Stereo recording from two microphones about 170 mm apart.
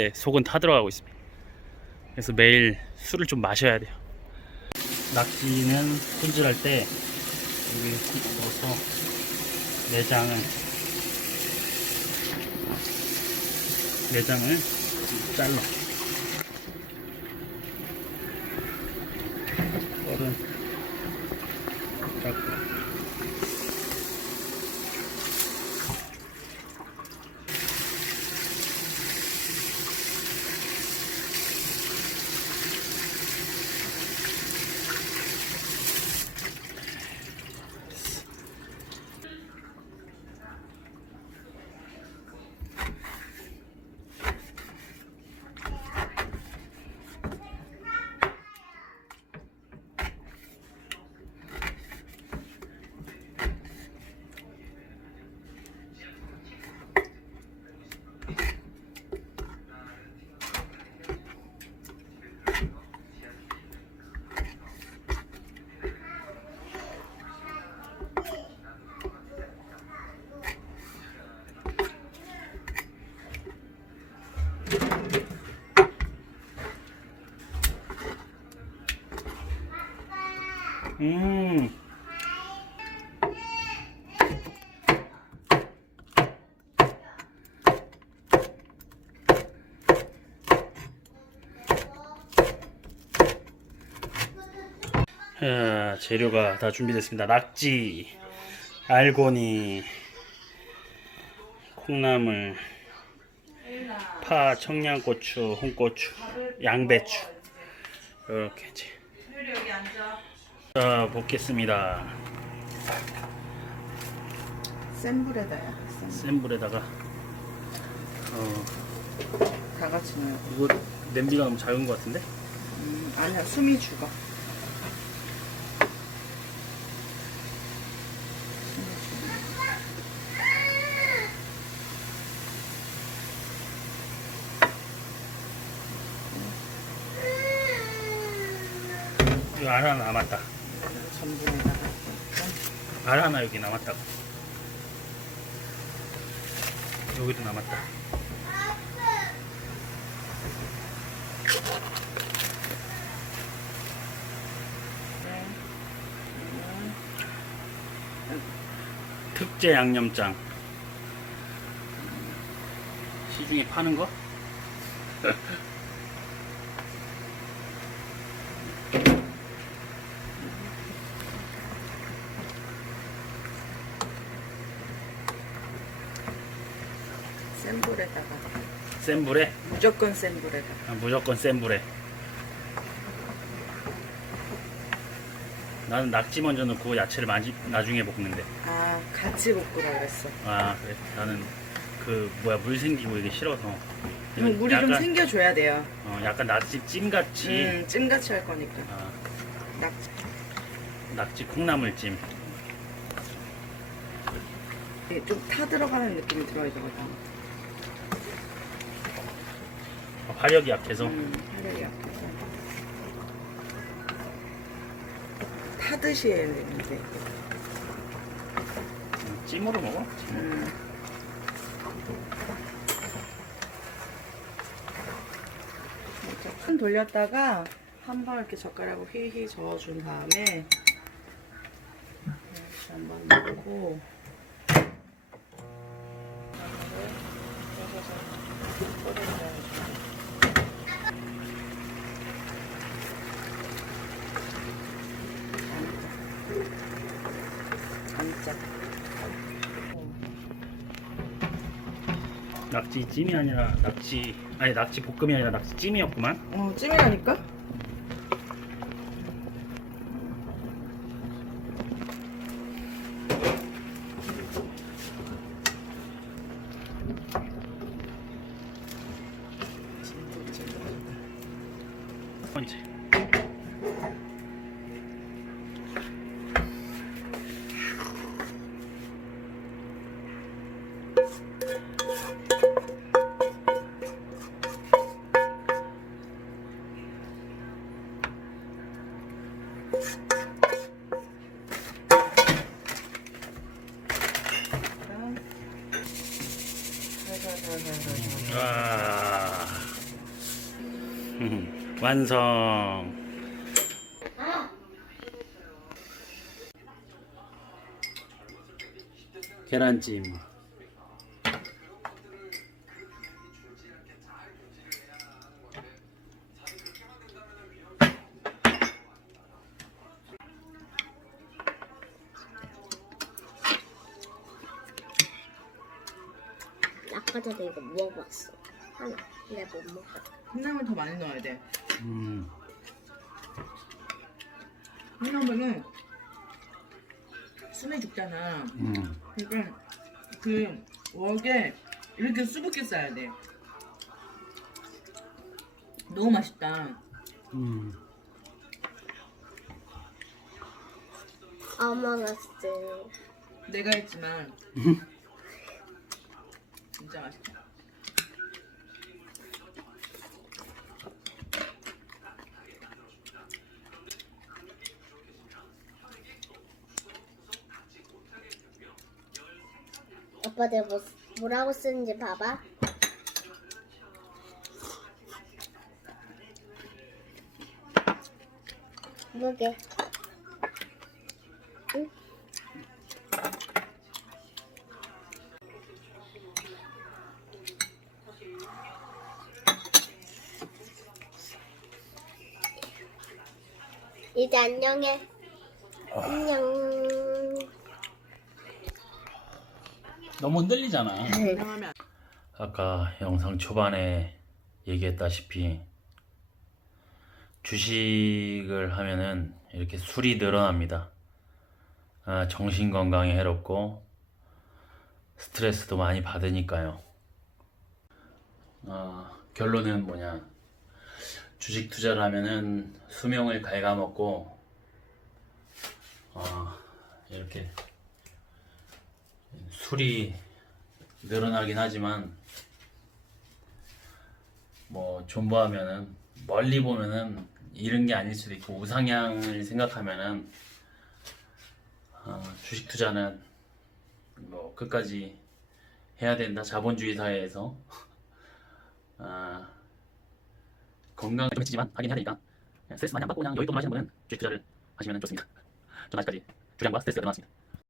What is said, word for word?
속은 타들어가고 있습니다. 그래서 매일 술을 좀 마셔야 돼요. 낙지는 손질할 때 여기 넣어서 내장을 내장을 잘라. 뻘은 깎고. 음. 자, 재료가 다 준비됐습니다. 낙지, 알고니, 콩나물, 파, 청양고추, 홍고추, 양배추 이렇게 이제. 자, 볶겠습니다. 센 불에다가 센 불에다가 어, 다 같이 넣어요. 이거 냄비가 너무 작은 것 같은데? 음, 아니야, 숨이 죽어. 이거 알 하나 남았다. 전분에다가 알 하나 여기 남았다고. 여기도 남았다. 네. 특제 양념장. 시중에 파는 거? 센 불에다가. 센 불에? 무조건 센 불에다가. 아, 무조건 센 불에. 나는 낙지 먼저 넣고 야채를 마지, 나중에 볶는데. 아, 같이 볶으라 그랬어. 아, 그래? 나는 그 뭐야 물 생기고 이게 싫어서. 음, 물이 약간, 좀 생겨줘야 돼요. 어, 약간 낙지 찜같이. 음, 찜같이 할 거니까. 아, 낙지. 낙지 콩나물찜. 좀 타 들어가는 느낌이 들어야 되거든. 화력이 약해서? 음, 화력이 약해서 타듯이 해야 되는데 음, 찜으로 먹어? 찜으로. 음. 큰 돌렸다가 한번 이렇게 젓가락으로 휘휘 저어준 다음에 이렇게 한번 넣고 낙지찜이 아니라 낙지 아니 낙지 볶음이 아니라 낙지찜이었구만. 어 찜이라니까? 번째 와, 음, 완성. 계란찜. 아까 전에 이거 먹어봤어. 하나. 근데 못 먹어. 콩나물 더 많이 넣어야 돼. 음. 콩나물은 숨에 죽잖아. 음. 그러니까 그 웍에 이렇게 수북게 싸야 돼. 너무 맛있다. 음. 아마나스. 내가 했지만. 진짜 맛있다. 아빠 내가 뭐, 뭐라고 쓰는지 봐봐. 뭐게? 응? 이제 안녕해. 아... 안녕. 너무 흔들리잖아. 아까 영상 초반에 얘기했다시피 주식을 하면은 이렇게 술이 늘어납니다. 아, 정신건강에 해롭고 스트레스도 많이 받으니까요. 아, 결론은 뭐냐, 주식 투자를 하면은 수명을 갉아먹고 어, 이렇게 술이 늘어나긴 하지만 뭐 존버하면은 멀리 보면은 잃은 게 아닐 수도 있고, 우상향을 생각하면은 어, 주식 투자는 뭐 끝까지 해야 된다. 자본주의 사회에서 어, 건강 좀 해치지만 하긴 해야 되니까 스트레스 많이 안 받고 그냥 여유도 하시는 분은 주식 투자를 하시면 좋습니다. 전 아직까지 주량과 스트레스가 늘어났습니다.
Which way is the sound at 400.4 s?
30° left (ahead or behind).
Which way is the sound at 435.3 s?
5° right (ahead or behind).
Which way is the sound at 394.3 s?
30° right (ahead or behind).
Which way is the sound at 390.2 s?
15° left (ahead or behind).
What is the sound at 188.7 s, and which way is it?
Speech, 50° left (ahead or behind).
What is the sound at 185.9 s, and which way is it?
Speech, centre (ahead or behind).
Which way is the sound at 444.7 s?
Centre (ahead or behind).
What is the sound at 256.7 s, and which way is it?
Speech, 35° left (ahead or behind).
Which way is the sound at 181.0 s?
Centre (ahead or behind).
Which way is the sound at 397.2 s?
25° right (ahead or behind).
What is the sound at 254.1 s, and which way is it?
Speech, 10° left (ahead or behind).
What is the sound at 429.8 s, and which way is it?
Speech, 10° right (ahead or behind).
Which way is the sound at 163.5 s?
20° right (ahead or behind).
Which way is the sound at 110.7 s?
Centre (ahead or behind).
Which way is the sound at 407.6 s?
5° right (ahead or behind).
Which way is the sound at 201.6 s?
Centre (ahead or behind).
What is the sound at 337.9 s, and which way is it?
Speech, 80° right.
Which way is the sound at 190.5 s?
Centre (ahead or behind).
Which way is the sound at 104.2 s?
Centre (ahead or behind).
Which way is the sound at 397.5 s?
20° left (ahead or behind).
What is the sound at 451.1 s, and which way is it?
Speech, centre (ahead or behind).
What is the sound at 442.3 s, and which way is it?
Speech, centre (ahead or behind).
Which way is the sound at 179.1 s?
Centre (ahead or behind).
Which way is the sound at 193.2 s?
Centre (ahead or behind).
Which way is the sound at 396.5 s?
25° right (ahead or behind).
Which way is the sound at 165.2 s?
20° right (ahead or behind).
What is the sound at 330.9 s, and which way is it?
Speech, 65° right (ahead or behind).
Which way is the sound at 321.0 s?
50° right (ahead or behind).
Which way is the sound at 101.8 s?
Centre (ahead or behind).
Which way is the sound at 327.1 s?
20° right (ahead or behind).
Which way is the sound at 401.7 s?
Centre (ahead or behind).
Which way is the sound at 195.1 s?
65° left (ahead or behind).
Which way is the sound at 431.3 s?
Centre (ahead or behind).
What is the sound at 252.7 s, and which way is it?
Speech, 20° left (ahead or behind).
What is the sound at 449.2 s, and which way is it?
Speech, centre (ahead or behind).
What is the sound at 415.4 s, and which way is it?
Speech, 5° right (ahead or behind).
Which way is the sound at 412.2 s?
5° right (ahead or behind).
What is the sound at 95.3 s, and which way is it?
Speech, centre (ahead or behind).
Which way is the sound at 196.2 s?
Centre (ahead or behind).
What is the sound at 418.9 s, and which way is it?
Speech, centre (ahead or behind).